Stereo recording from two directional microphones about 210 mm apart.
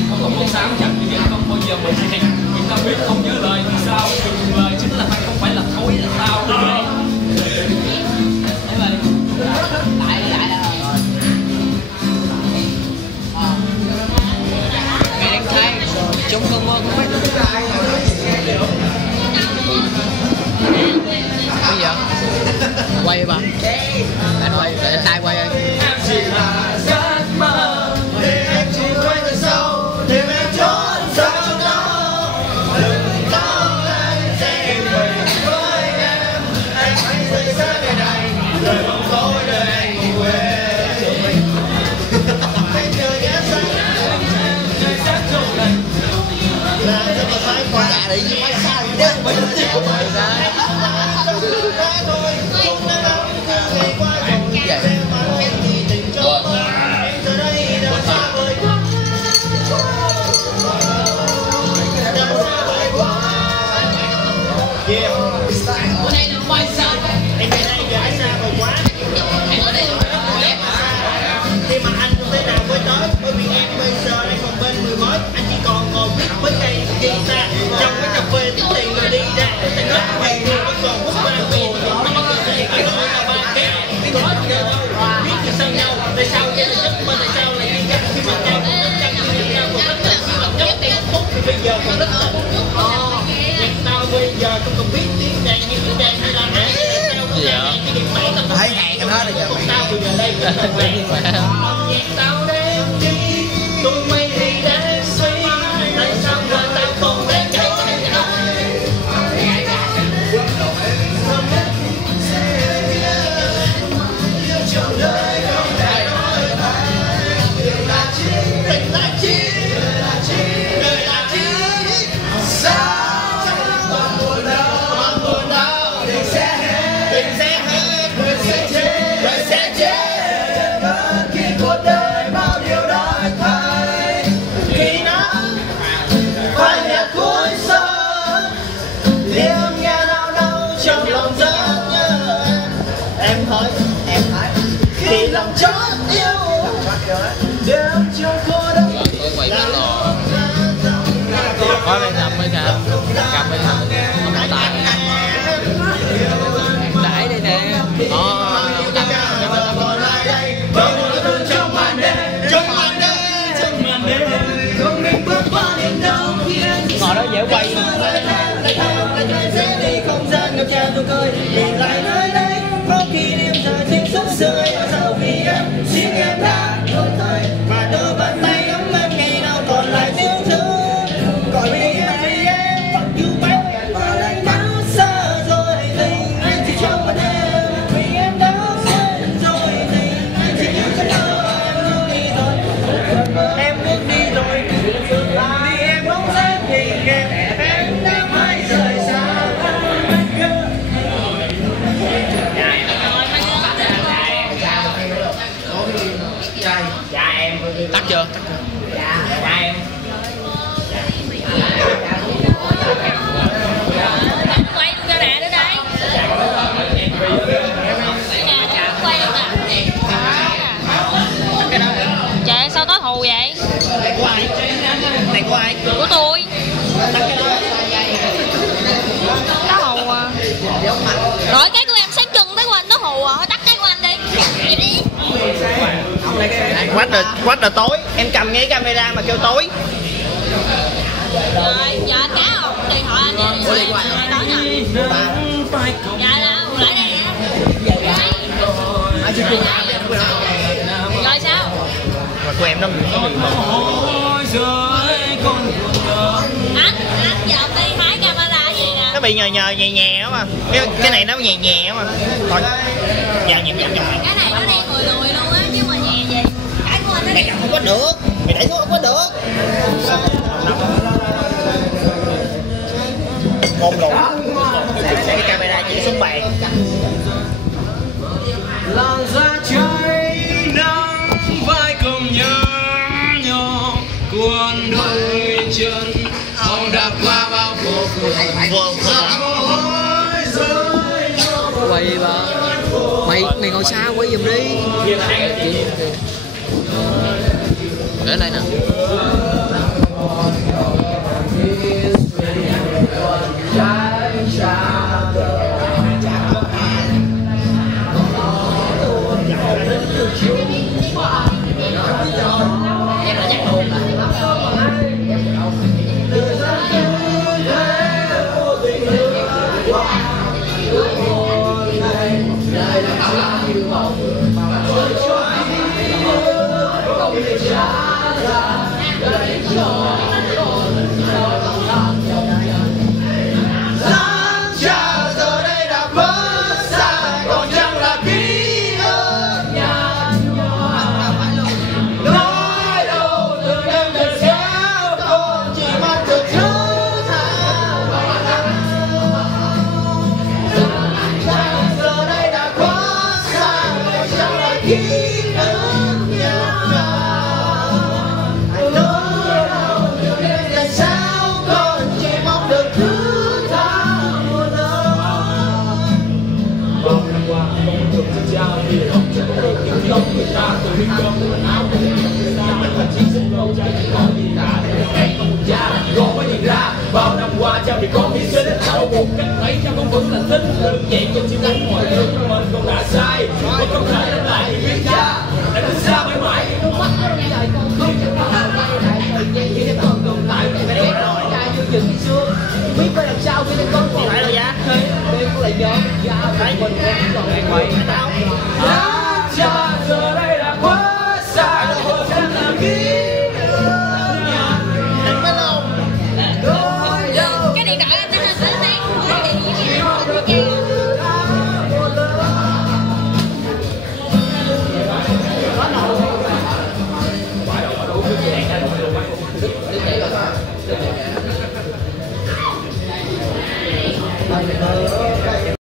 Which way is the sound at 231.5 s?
20° right (ahead or behind).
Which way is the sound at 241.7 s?
20° left (ahead or behind).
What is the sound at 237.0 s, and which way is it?
A woman's voice, 5° right (ahead or behind).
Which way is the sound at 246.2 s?
25° left (ahead or behind).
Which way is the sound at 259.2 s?
5° left (ahead or behind).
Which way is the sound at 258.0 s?
25° left (ahead or behind).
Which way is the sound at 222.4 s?
5° right (ahead or behind).